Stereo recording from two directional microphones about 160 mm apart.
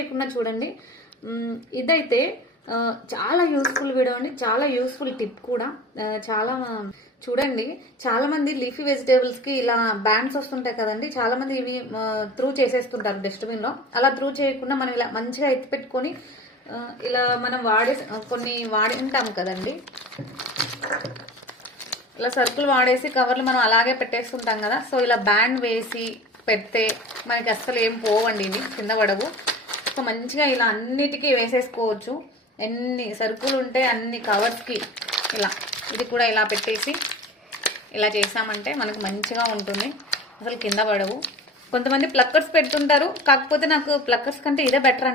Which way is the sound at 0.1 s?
30° left (ahead or behind).